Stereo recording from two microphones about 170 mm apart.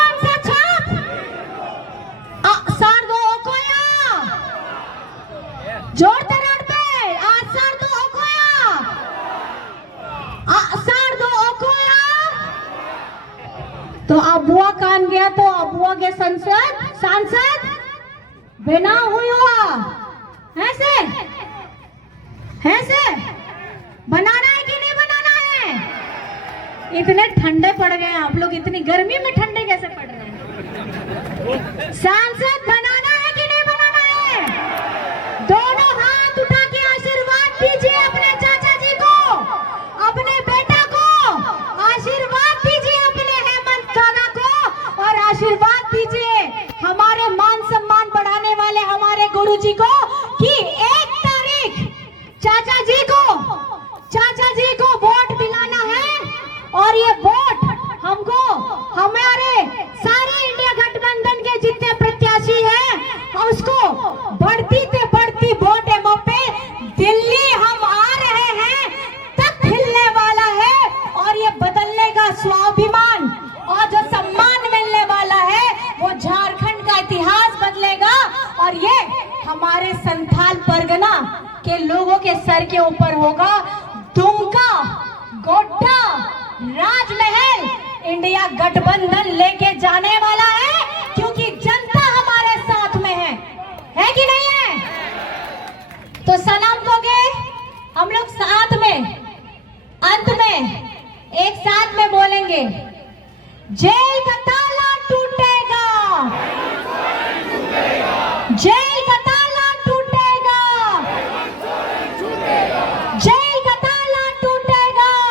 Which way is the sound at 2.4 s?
20° right (ahead or behind).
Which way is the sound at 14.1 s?
20° right (ahead or behind).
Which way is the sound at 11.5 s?
20° left (ahead or behind).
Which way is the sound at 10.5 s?
20° right (ahead or behind).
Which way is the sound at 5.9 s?
20° right (ahead or behind).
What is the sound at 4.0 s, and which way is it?
Crowd, 20° right (ahead or behind).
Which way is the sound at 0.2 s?
20° right (ahead or behind).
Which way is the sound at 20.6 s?
20° right (ahead or behind).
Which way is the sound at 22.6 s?
20° right (ahead or behind).